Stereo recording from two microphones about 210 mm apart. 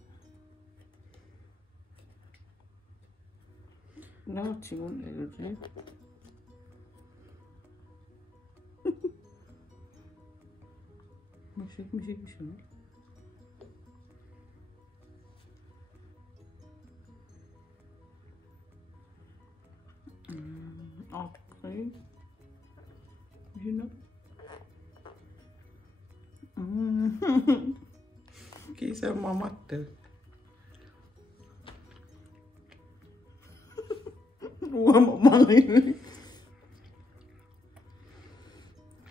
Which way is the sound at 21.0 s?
15° left (ahead or behind).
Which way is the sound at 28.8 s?
5° right (ahead or behind).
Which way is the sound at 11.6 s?
20° left (ahead or behind).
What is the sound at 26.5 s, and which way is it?
Humming, 15° left (ahead or behind).